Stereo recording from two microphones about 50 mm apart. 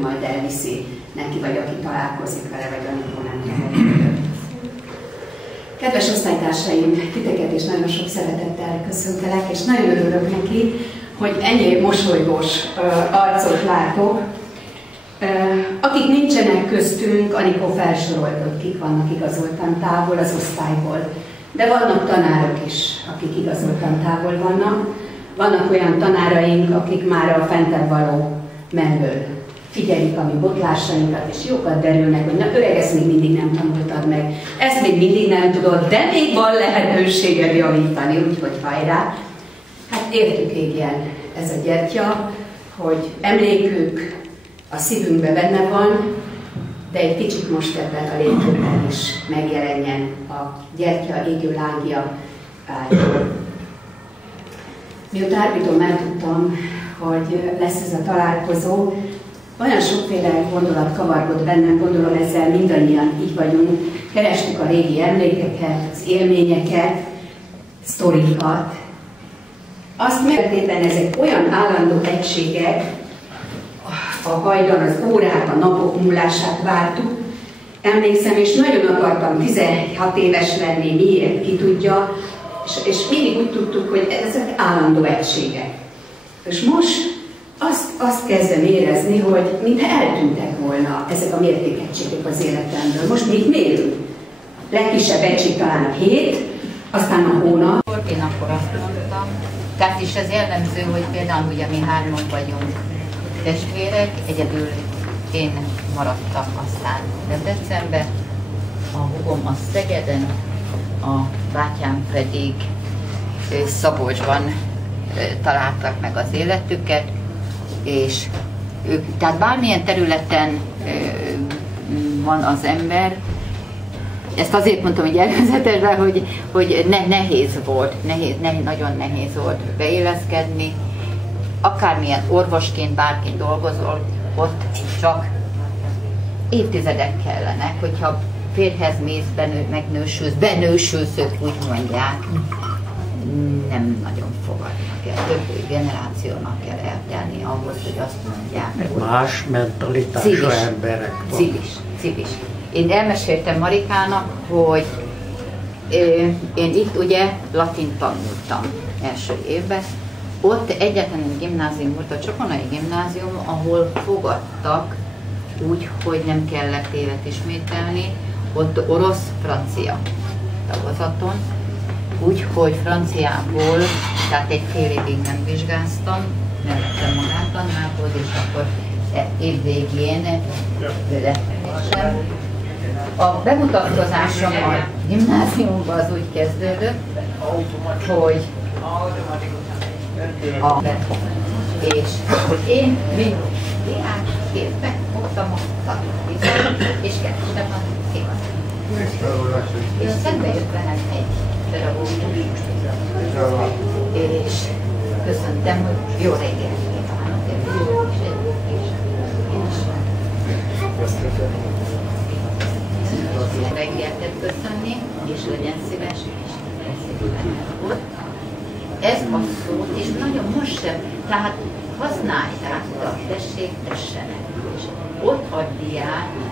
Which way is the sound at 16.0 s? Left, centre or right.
Centre.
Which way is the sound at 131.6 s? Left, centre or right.
Right.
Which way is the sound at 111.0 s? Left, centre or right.
Centre.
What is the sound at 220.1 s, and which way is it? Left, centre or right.
A woman's voice, right.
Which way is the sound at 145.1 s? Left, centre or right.
Centre.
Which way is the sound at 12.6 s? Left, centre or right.
Centre.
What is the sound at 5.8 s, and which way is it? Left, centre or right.
A woman's voice, centre.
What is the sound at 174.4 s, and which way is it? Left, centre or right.
A woman's voice, centre.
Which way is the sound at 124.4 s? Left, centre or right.
Right.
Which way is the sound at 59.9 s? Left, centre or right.
Centre.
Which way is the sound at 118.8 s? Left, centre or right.
Centre.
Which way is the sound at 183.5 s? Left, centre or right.
Centre.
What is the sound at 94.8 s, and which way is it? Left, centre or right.
A woman's voice, centre.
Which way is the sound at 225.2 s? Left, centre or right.
Right.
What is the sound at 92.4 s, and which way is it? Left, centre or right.
A woman's voice, centre.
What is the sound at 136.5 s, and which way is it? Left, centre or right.
A woman's voice, right.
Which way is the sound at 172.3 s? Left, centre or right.
Centre.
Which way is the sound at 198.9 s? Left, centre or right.
Centre.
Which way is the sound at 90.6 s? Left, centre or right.
Right.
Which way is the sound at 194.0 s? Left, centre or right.
Centre.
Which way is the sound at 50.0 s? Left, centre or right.
Centre.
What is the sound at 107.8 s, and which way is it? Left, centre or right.
A woman's voice, centre.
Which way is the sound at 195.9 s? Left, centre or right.
Centre.